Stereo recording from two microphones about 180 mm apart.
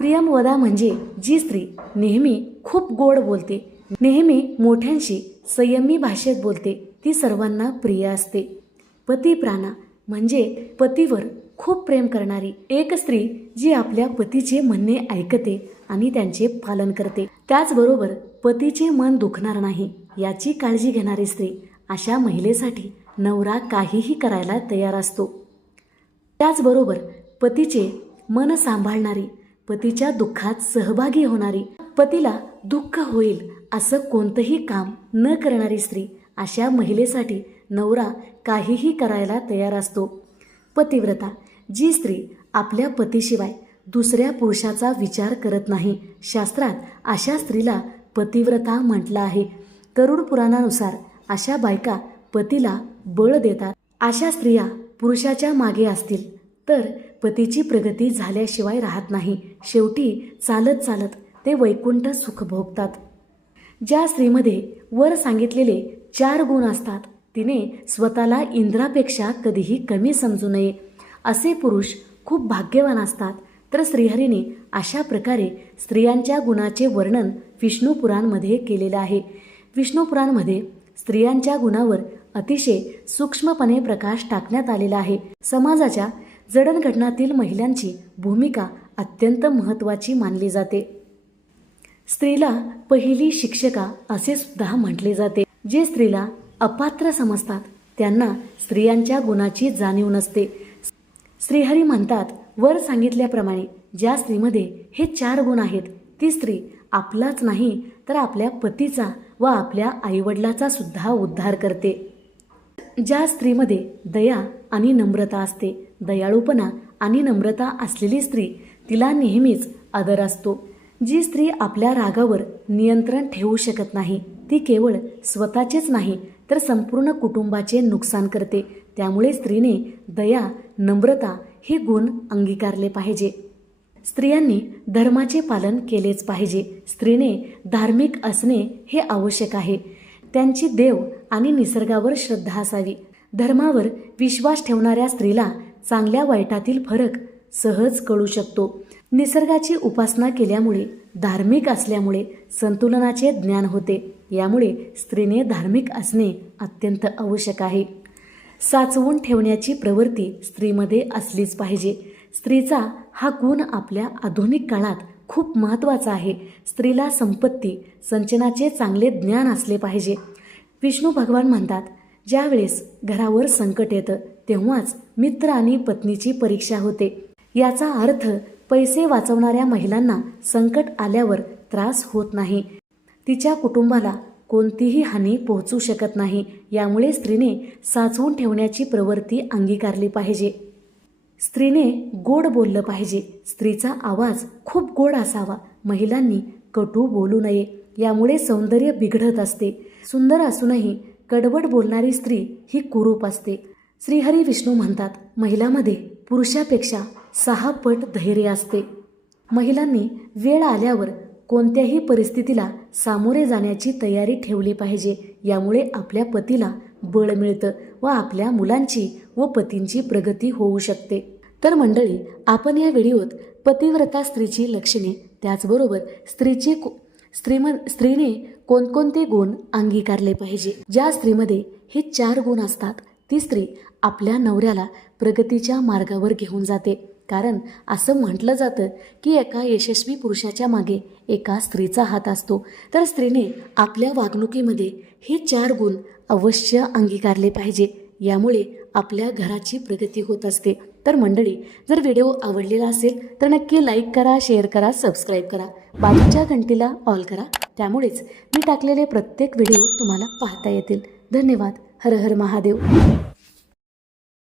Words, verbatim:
प्रियमवदा म्हणजे जी स्त्री नेहमी खूप गोड बोलते, नेहमी मोठ्यांशी संयमी भाषेत बोलते, ती सर्वांना प्रिय असते. पतिप्राणा म्हणजे पतीवर खूप प्रेम करणारी एक स्त्री जी आपल्या पतीचे म्हणणे ऐकते आणि त्यांचे पालन करते. त्याचबरोबर पतीचे मन दुखणार नाही याची काळजी घेणारी स्त्री. अशा महिलेसाठी नवरा काहीही करायला तयार असतो. त्याचबरोबर पतीचे मन सांभाळणारी, पतीच्या दुःखात सहभागी होणारी, पतीला दुःख होईल असं कोणतंही काम न करणारी स्त्री. अशा महिलेसाठी नवरा काहीही करायला तयार असतो. पतिव्रता जी स्त्री आपल्या पतीशिवाय दुसऱ्या पुरुषाचा विचार करत नाही. शास्त्रात अशा स्त्रीला पतिव्रता म्हटलं आहे. गरुड पुराणानुसार अशा बायका पतीला बळ देतात. अशा स्त्रिया पुरुषाच्या मागे असतील तर पतीची प्रगती झाल्याशिवाय राहत नाही. शेवटी चालत चालत ते वैकुंठ सुख भोगतात. ज्या स्त्रीमध्ये वर सांगितलेले चार गुण असतात तिने स्वतःला इंद्रापेक्षा कधीही कमी समजू नये. असे पुरुष खूप भाग्यवान असतात. तर श्रीहरीने अशा प्रकारे स्त्रियांच्या गुणाचे वर्णन विष्णू पुराणमध्ये केलेलं आहे. विष्णू पुराणमध्ये स्त्रियांच्या गुणावर अतिशय सूक्ष्मपणे प्रकाश टाकण्यात आलेला आहे. समाजाच्या जडणघडणातील महिलांची भूमिका अत्यंत महत्त्वाची मानली जाते. स्त्रीला पहिली शिक्षका असे सुद्धा म्हटले जाते. जे स्त्रीला अपात्र समजतात त्यांना स्त्रियांच्या गुणाची जाणीव नसते. श्रीहरी म्हणतात, वर सांगितल्याप्रमाणे ज्या स्त्रीमध्ये हे चार गुण आहेत ती स्त्री आपलाच नाही तर आपल्या पतीचा व आपल्या आईवडिलाचा सुद्धा उद्धार करते. ज्या स्त्रीमध्ये दया आणि नम्रता असते, दयाळूपणा आणि नम्रता असलेली स्त्री तिला नेहमीच आदर असतो. जी स्त्री आपल्या रागावर नियंत्रण ठेवू शकत नाही ती केवळ स्वतःचेच नाही तर संपूर्ण कुटुंबाचे नुकसान करते. त्यामुळे स्त्रीने दया, नम्रता हे गुण अंगीकारले पाहिजे. स्त्रियांनी धर्माचे पालन केलेच पाहिजे. स्त्रीने धार्मिक असणे हे आवश्यक आहे. त्यांची देव आणि निसर्गावर श्रद्धा असावी. धर्मावर विश्वास ठेवणाऱ्या स्त्रीला चांगल्या वाईटातील फरक सहज कळू शकतो. निसर्गाची उपासना केल्यामुळे, धार्मिक असल्यामुळे संतुलनाचे ज्ञान होते. यामुळे स्त्रीने धार्मिक असणे अत्यंत आवश्यक आहे. साचवून ठेवण्याची प्रवृत्ती स्त्रीमध्ये असलीच पाहिजे. स्त्रीचा हा गुण आपल्या आधुनिक काळात खूप महत्त्वाचा आहे. स्त्रीला संपत्ती संचनाचे चांगले ज्ञान असले पाहिजे. विष्णू भगवान म्हणतात, ज्यावेळेस घरावर संकट येतं तेव्हाच मित्र आणि पत्नीची परीक्षा होते. याचा अर्थ पैसे वाचवणाऱ्या महिलांना संकट आल्यावर त्रास होत नाही. तिच्या कुटुंबाला कोणतीही हानी पोहोचू शकत नाही. यामुळे स्त्रीने साचवून ठेवण्याची प्रवृत्ती अंगीकारली पाहिजे. स्त्रीने गोड बोललं पाहिजे. स्त्रीचा आवाज खूप गोड असावा. महिलांनी कटू बोलू नये. यामुळे सौंदर्य बिघडत असते. सुंदर असूनही कडवट बोलणारी स्त्री ही कुरूप असते. श्रीहरी विष्णू म्हणतात, महिलांमध्ये पुरुषापेक्षा सहा पट धैर्य असते. महिलांनी वेळ आल्यावर कोणत्याही परिस्थितीला सामोरे जाण्याची तयारी ठेवली पाहिजे. यामुळे आपल्या पतीला बळ मिळतं व आपल्या मुलांची व पतींची प्रगती होऊ शकते. तर मंडळी, आपण या व्हिडिओत पतिव्रता स्त्रीची लक्षणे, त्याचबरोबर स्त्रीचे स्त्रीम स्त्रीने कोणकोणते गुण अंगीकारले पाहिजे, ज्या स्त्रीमध्ये हे चार गुण असतात ती स्त्री आपल्या नवऱ्याला प्रगतीच्या मार्गावर घेऊन जाते. कारण असं म्हटलं जातं की एका यशस्वी पुरुषाच्या मागे एका स्त्रीचा हात असतो. तर स्त्रीने आपल्या वागणुकीमध्ये हे चार गुण अवश्य अंगीकारले पाहिजे. यामुळे आपल्या घराची प्रगती होत असते. तर मंडळी, जर व्हिडिओ आवडलेला असेल तर नक्की लाईक करा, शेअर करा, सबस्क्राईब करा, बाजूच्या घंटीला ऑल करा. त्यामुळेच मी टाकलेले प्रत्येक व्हिडिओ तुम्हाला पाहता येतील. धन्यवाद. हर हर महादेव.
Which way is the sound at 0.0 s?
10° right (ahead or behind).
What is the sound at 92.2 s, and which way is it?
A woman's voice, 10° right (ahead or behind).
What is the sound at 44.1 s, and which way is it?
A woman's voice, 15° right (ahead or behind).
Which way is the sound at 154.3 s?
10° right (ahead or behind).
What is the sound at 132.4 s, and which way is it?
A woman's voice, 15° right (ahead or behind).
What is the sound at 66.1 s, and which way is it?
A woman's voice, 10° right (ahead or behind).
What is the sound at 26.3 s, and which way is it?
A woman's voice, 10° right (ahead or behind).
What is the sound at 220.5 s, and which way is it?
A woman's voice, 15° right (ahead or behind).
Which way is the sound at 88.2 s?
10° right (ahead or behind).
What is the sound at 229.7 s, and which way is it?
A woman's voice, 25° right (ahead or behind).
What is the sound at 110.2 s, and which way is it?
A woman's voice, 10° right (ahead or behind).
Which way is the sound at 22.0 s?
10° right (ahead or behind).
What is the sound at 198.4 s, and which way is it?
A woman's voice, 15° right (ahead or behind).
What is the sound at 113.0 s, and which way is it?
A woman's voice, 10° right (ahead or behind).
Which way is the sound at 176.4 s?
15° right (ahead or behind).